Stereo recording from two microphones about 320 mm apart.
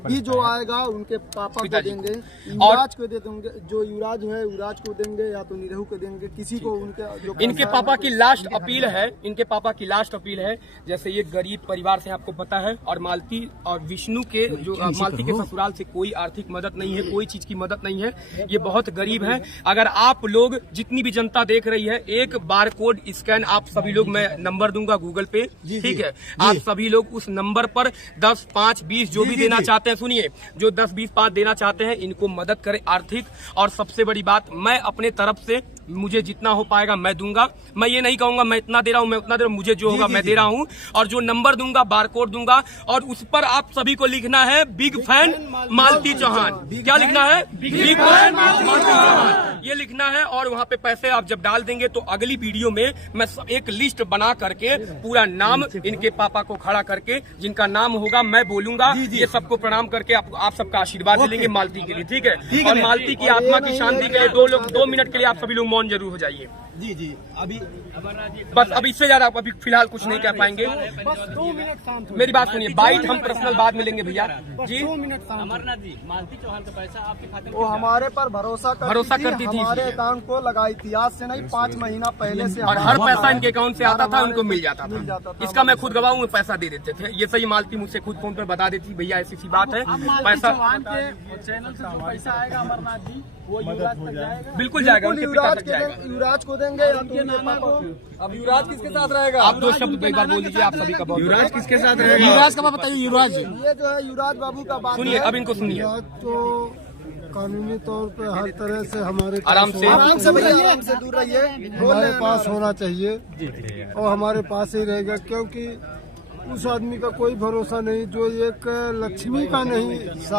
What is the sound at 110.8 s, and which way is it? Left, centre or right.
Speech, left.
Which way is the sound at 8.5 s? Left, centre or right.
Centre.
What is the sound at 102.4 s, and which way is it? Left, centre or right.
A man's voice, centre.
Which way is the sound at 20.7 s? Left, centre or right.
Centre.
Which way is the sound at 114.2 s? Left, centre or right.
Centre.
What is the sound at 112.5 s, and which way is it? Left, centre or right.
Speech, centre.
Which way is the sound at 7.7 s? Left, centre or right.
Centre.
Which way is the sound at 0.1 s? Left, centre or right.
Centre.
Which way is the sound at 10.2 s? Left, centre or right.
Centre.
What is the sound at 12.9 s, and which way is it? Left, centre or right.
Speech, centre.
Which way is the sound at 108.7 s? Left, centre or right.
Centre.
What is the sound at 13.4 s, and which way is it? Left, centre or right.
Speech, right.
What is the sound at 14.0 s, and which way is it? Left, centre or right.
Speech, centre.